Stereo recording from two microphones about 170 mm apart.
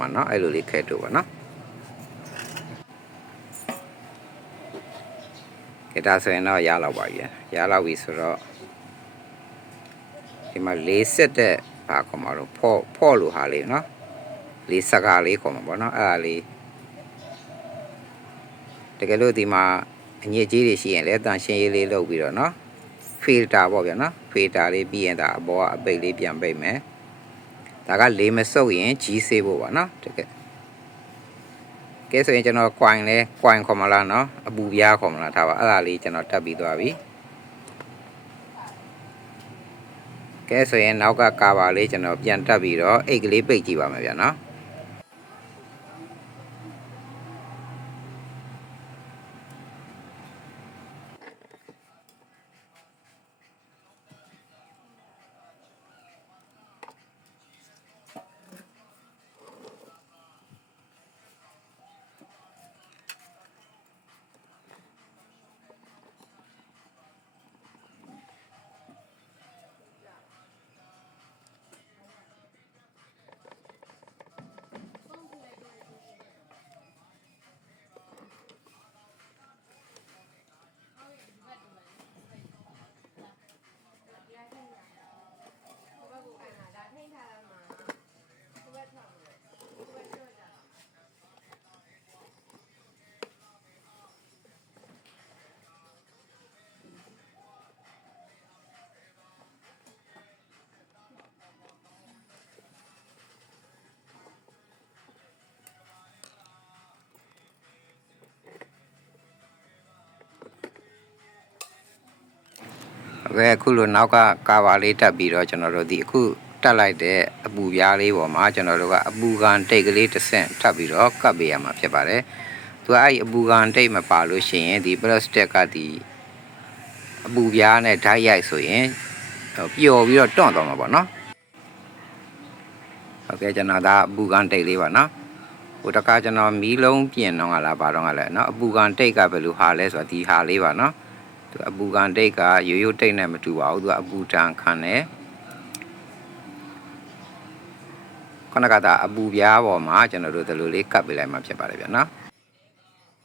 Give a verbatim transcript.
နော်အဲ့လိုလေးခဲတို့ပါနော်ကဲဒါဆိုရင်တော့ရလောက်ပါပြီရလောက်ပြီဆိုတော့ဒီမှာလေးဆက်တဲ့ဘာခေါ်မှာတော့ဖော့ဖော့လို့ဟာလေးနော်လေးစကားလေးခေါ်မှာပေါ့နော်အဲ့ဒါလေးတကယ်လို့ဒီမှာအညစ်အကြေးတွေရှိရင်လည်းတန်ရှင်းရေးလေးလုပ်ပြီးတော့နော် filter ပေါ့ဗျာနော် filter လေးပြီးရင်ဒါအပေါ်ကအပိတ်လေးပြန်ပိတ်မယ်ဒါကလေးမစုပ်ရင်ကြီးစေးဖို့ပါနော်တကယ်ကဲဆိုရင်ကျွန်တော် coin လဲ coin ခေါ်မလားနော်အပူပြားခေါ်မလားထားပါအဲ့ဒါလေးကျွန်တော်တက်ပြီးသွားပြီကဲဆိုရင်နောက်ကကာဘာလေးကျွန်တော်ပြန်တက်ပြီးတော့အိတ်ကလေးပိတ်ကြည့်ပါမယ်ဗျာနော်ကဲအခုလိုနောက်ကကာဘာလေးတက်ပြီးတော့ကျွန်တော်တို့ဒီအခုတက်လိုက်တဲ့အပူပြားလေးပေါ်မှာကျွန်တော်တို့ကအပူကန်တိတ်ကလေးတစ်ဆင့်ထပ်ပြီးတော့ကပ်ပေးရမှာဖြစ်ပါတယ်သူကအဲ့အပူကန်တိတ်မပါလို့ရှိရင်ဒီပလတ်စတစ်ကဒီအပူပြားနဲ့ဓာတ်ရိုက်ဆိုရင်ပျော်ပြီးတော့တွန့်သွားမှာပေါ့နော်ဟုတ်ကဲ့ကျွန်တော်ဒါအပူကန်တိတ်လေးပါနော်ဟိုတခါကျွန်တော်မီးလုံးပြင်တော့ကလားဘာတော့ကလဲနော်အပူကန်တိတ်ကဘယ်လိုဟာလဲဆိုတော့ဒီဟာလေးပါနော်သူအပူကန်တိတ်ကရိုးရိုးတိတ်နဲ့မတူပါဘူးသူကအပူတန်ခံတယ်ခဏကတာအပူပြားပေါ်မှာကျွန်တော်တို့ဒီလိုလေးကပ်ပေးလိုက်မှဖြစ်ပါတယ်ဗျာနော်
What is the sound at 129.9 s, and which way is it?
Speech, 10° right (ahead or behind).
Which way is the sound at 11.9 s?
5° right (ahead or behind).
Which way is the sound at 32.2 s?
10° right (ahead or behind).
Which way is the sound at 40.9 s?
10° right (ahead or behind).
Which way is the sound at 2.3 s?
45° right (ahead or behind).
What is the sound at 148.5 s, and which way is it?
Speech, 5° right (ahead or behind).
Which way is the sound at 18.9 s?
Centre (ahead or behind).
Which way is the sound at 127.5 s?
Centre (ahead or behind).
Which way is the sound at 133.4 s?
10° right (ahead or behind).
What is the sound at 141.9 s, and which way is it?
Speech, 5° right (ahead or behind).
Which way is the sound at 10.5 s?
10° right (ahead or behind).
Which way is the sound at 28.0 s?
Centre (ahead or behind).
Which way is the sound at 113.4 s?
Centre (ahead or behind).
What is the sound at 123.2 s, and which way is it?
Speech, 20° right (ahead or behind).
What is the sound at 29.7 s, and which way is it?
Speech, 5° left (ahead or behind).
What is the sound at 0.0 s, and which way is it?
Speech, 5° right (ahead or behind).